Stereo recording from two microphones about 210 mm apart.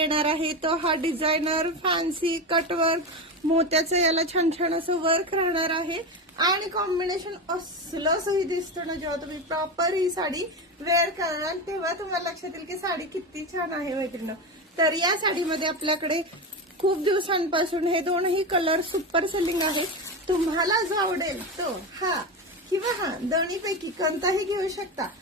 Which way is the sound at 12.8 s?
15° right (ahead or behind).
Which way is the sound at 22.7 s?
15° right (ahead or behind).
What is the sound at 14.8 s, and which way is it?
A woman's voice, 20° right (ahead or behind).